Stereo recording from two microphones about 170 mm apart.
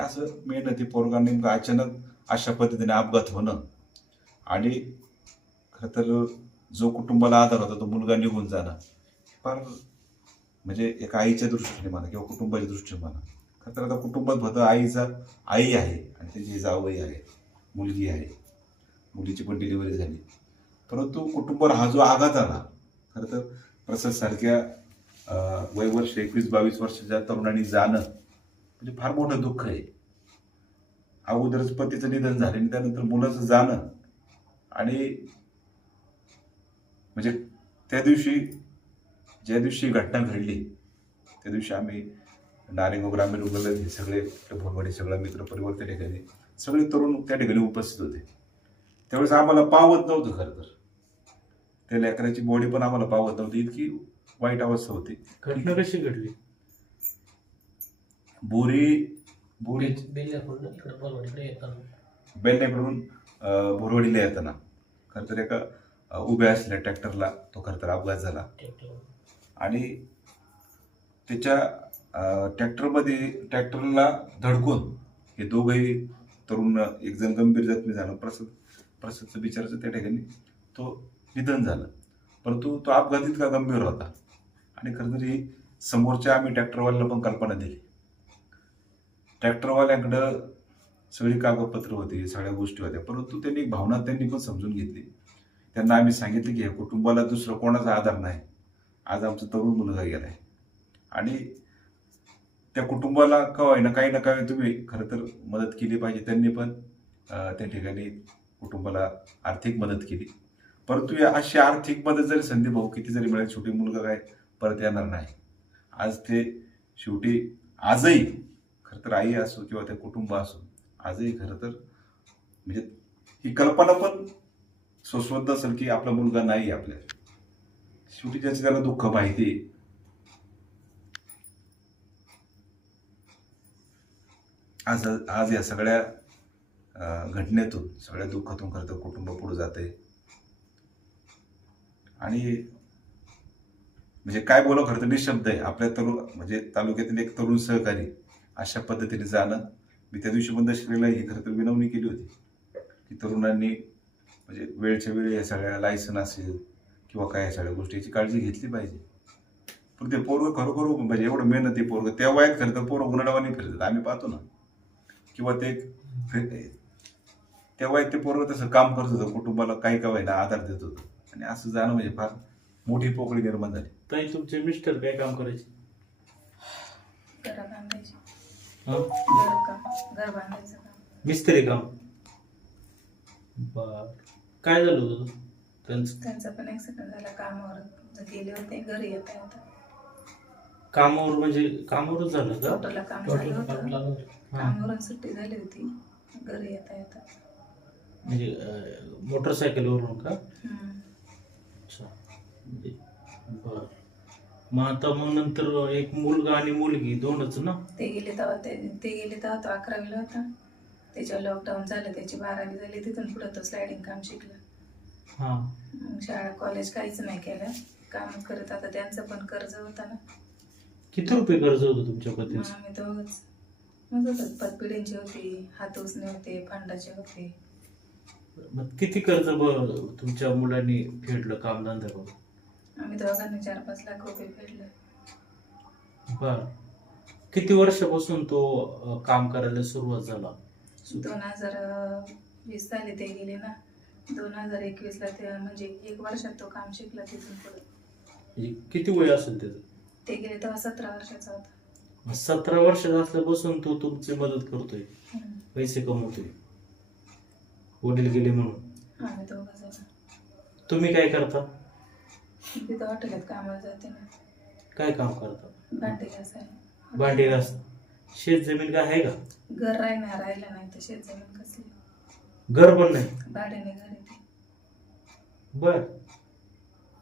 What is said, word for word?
असं मेहनती पोरगा नेमकं अचानक अशा पद्धतीने अपघात होणं आणि खरं तर जो कुटुंबाला आधार होता तो मुलगा निघून जाणं फार म्हणजे एका आईच्या दृष्टीने म्हणा किंवा कुटुंबाच्या दृष्टीने म्हणा खरं तर आता कुटुंबात होतं आईचा आई आहे आणि त्याची जावई आहे, मुलगी आहे, मुलीची पण डिलिव्हरी झाली, परंतु कुटुंबावर हा जो आघात आला खरं तर प्रसाद सारख्या वय वर्ष एकवीस बावीस वर्षाच्या तरुणांनी जाणं म्हणजे फार मोठं दुःख आहे. अगोदरच पतीचं निधन झालं आणि त्यानंतर मुलाचं जाणं आणि म्हणजे त्या दिवशी ज्या दिवशी घटना घडली त्या दिवशी आम्ही नारेगाव ग्रामीण रुग्णालयात हे सगळे भोरवाडी सगळा मित्र परिवार त्या ठिकाणी सगळे तरुण त्या ठिकाणी उपस्थित होते. त्यावेळेस आम्हाला पावत नव्हतं खरं तर त्या लेकराची बॉडी पण आम्हाला पावत नव्हती, इतकी वाईट अवस्था होती. घटना कशी घडली? बोरी बोरी बेल्ल्याकडून भोरवाडीला येताना खरं तर एका उभ्या असलेल्या ट्रॅक्टरला तो खरं तर अपघात झाला आणि त्याच्या ट्रॅक्टरमध्ये ट्रॅक्टरला धडकून हे दोघंही तरुण एक जण गंभीर जखमी झाला. प्रसाद प्रसादचं बिचाराचं त्या ठिकाणी तो निधन झालं, परंतु तो अपघात इतका गंभीर होता आणि खरं तरी समोरच्या आम्ही ट्रॅक्टरवाल्याला पण कल्पना दिली. ट्रॅक्टरवाल्याकडं सगळी कागदपत्र होती, सगळ्या गोष्टी होत्या, परंतु त्यांनी भावना त्यांनी पण समजून घेतली. त्यांना आम्ही सांगितलं की या कुटुंबाला दुसरं कोणाचा आधार नाही, आज आमचा तरुण मुलगा गेला आहे आणि त्या कुटुंबाला का होईना काही ना काही तुम्ही खरं तर मदत केली पाहिजे. त्यांनी पण त्या ठिकाणी कुटुंबाला आर्थिक मदत केली, परंतु या अशी आर्थिक मदत जरी संधी भाऊ किती जरी मिळेल शेवटी मुलगा काय परत येणार नाही. आज ते शेवटी आजही खरं तर आई असो किंवा ते कुटुंब असो आजही खरं तर म्हणजे ही कल्पना पण सोसवत असेल की आपला मुलगा नाही आपल्या. शेवटी ज्याचं त्याला दुःख माहिती. आज आज या सगळ्या घटनेतून सगळ्या दुःखातून खरं तर कुटुंब पुढे जाते आणि म्हणजे काय बोलावं खरं तर निशब्द आहे. आपल्या तरुण म्हणजे तालुक्यातील एक तरुण सहकारी अशा पद्धतीने जाणं. मी त्या दिवशी बंदश्रीला ही खरं तर विनवणी केली होती की तरुणांनी म्हणजे वेळच्या वेळी या सगळ्या लायसन असेल किंवा काय या सगळ्या गोष्टी याची काळजी घेतली पाहिजे. पण ते पोरग खरोखर म्हणजे एवढं मेहनती पोरग त्या वयात खरं तर पोरं उन्हाळ्यावानी फिरतात आम्ही पाहतो ना, किंवा ते त्या वयात ते पोरग तसं काम करत होतं, कुटुंबाला काही का व्हायला आधार देत होतं आणि असं जाणं म्हणजे फार मोठी पोकळी निर्माण झाली. ताई तुमचे मिस्टर काय काम करायचे? मिस्त्री काम. बर, काय झालं होतं त्यांचं? त्यांचा पण ऍक्सिडेंट झाला, कामावर गेले होते, घरी येता येता. कामावर म्हणजे कामावरच झालं का? टोटलला काम झालं होतं, कामावरून सुट्टी झाली होती, घरी येता येता. म्हणजे मोटरसायकलवरून का? अच्छा. बर, मग आता मग नंतर एक मुलगा आणि मुलगी दोनच ना? ते गेले तेव्हा ते ते गेले तेव्हा तो अकरावीला होता, त्याच्यावर लॉकडाऊन झालं, त्याची बारावी झाली, तिथून पुढे तो स्लायडिंग काम शिकला. हा, शाळा कॉलेज काहीच नाही केलं, काम करत. आता त्यांचं पण कर्ज होता ना. किती रुपये कर्ज होतं तुमच्या पतीचं? आम्ही दोघंच मग होतं, पतपिढींची होती, हातूसने होते, फंडाचे होते. मग किती कर्ज तुमच्या मुलांनी फेडलं कामधंदा करून? आम्ही दोघांनी चार पाच लाख रुपये फेडले. बर, किती वर्षापासून तो काम करायला सुरुवात झाला? दोन हजार वीस साली ते गेले ना, दोन हजार एकवीस ला ते म्हणजे एक वर्षात तो काम शिकला. तिथून पुढे किती वय असेल त्याचं? ते गेले तेव्हा सतरा वर्षाचा होता. सतरा वर्षाचा असल्यापासून तो तुमची मदत करतोय, पैसे कमवतोय, वडील गेले म्हणून. आम्ही दोघं जण. तुम्ही काय करता? तिथं हॉटेलात कामाला जाते ना. काय काम करता? भांडी घासायला. भांडी घास. शेत जमीन काय आहे का? घर राहिना राहिला नाही तर शेत जमीन कसली? घर पण नाही, भाड्याने घर येते. बर,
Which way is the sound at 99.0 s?
15° right (ahead or behind).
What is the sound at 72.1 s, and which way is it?
A man's voice, 5° left (ahead or behind).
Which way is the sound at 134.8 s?
5° left (ahead or behind).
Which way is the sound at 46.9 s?
15° left (ahead or behind).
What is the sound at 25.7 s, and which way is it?
Speech, 10° right (ahead or behind).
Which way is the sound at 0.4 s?
Centre (ahead or behind).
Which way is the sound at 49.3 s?
25° right (ahead or behind).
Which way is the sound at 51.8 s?
Centre (ahead or behind).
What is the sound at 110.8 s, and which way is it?
A man's voice, 5° left (ahead or behind).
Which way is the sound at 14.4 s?
15° right (ahead or behind).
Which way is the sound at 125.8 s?
25° right (ahead or behind).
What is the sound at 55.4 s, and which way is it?
Speech, 70° right (ahead or behind).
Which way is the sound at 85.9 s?
5° left (ahead or behind).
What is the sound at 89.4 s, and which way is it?
A man's voice, 5° left (ahead or behind).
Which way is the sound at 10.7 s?
10° right (ahead or behind).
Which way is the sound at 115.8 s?
10° left (ahead or behind).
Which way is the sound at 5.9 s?
Centre (ahead or behind).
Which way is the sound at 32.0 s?
15° right (ahead or behind).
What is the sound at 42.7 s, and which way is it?
Speech, centre (ahead or behind).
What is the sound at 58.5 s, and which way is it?
Speech, 10° left (ahead or behind).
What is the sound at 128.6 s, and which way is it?
A man's voice, 30° right (ahead or behind).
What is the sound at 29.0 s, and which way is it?
Speech, 10° right (ahead or behind).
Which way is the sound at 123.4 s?
20° right (ahead or behind).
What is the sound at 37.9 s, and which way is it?
A man's voice, 5° left (ahead or behind).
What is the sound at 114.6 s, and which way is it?
A man's voice, 5° left (ahead or behind).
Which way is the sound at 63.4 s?
15° left (ahead or behind).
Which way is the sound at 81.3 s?
10° left (ahead or behind).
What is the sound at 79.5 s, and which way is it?
A man's voice, 5° left (ahead or behind).